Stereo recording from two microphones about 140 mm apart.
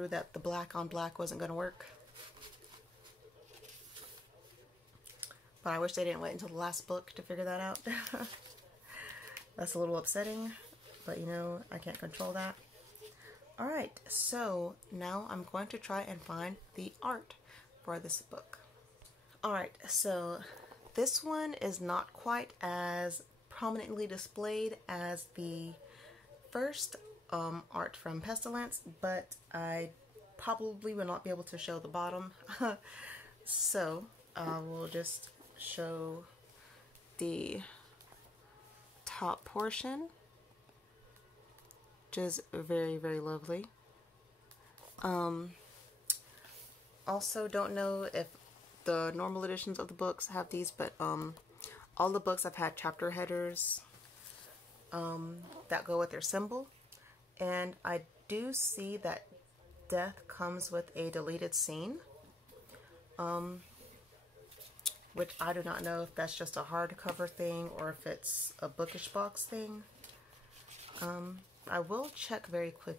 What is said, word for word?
that the black on black wasn't going to work. But I wish they didn't wait until the last book to figure that out. That's a little upsetting, but you know, I can't control that. Alright, so now I'm going to try and find the art for this book. Alright, so this one is not quite as prominently displayed as the first um, art from Pestilence, but I probably will not be able to show the bottom. So uh, we'll just show the top portion, which is very, very lovely. Um, also, don't know if the normal editions of the books have these, but um, all the books have had chapter headers um, that go with their symbol. And I do see that Death comes with a deleted scene, um, which I do not know if that's just a hardcover thing or if it's a bookish box thing. Um, I will check very quickly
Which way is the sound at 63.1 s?
10° right (ahead or behind).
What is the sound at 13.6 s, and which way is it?
Speech, 15° right (ahead or behind).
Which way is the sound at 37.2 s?
5° left (ahead or behind).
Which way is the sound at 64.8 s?
5° right (ahead or behind).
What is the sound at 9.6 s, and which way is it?
Speech, 10° right (ahead or behind).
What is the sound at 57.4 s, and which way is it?
Speech, 15° right (ahead or behind).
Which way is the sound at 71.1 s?
15° right (ahead or behind).